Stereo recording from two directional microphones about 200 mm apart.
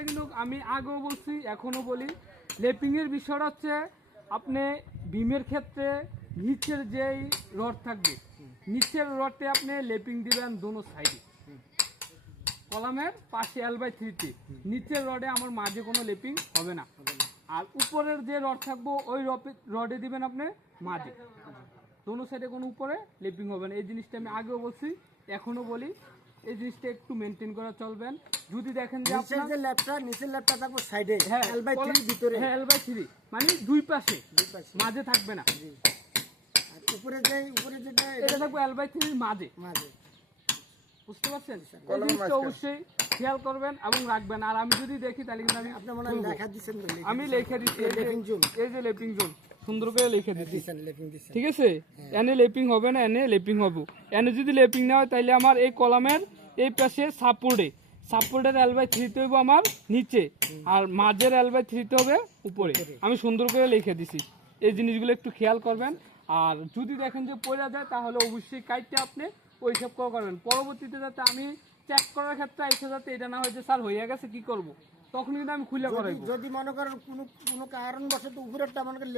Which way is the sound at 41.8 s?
15° right (ahead or behind).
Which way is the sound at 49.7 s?
30° right (ahead or behind).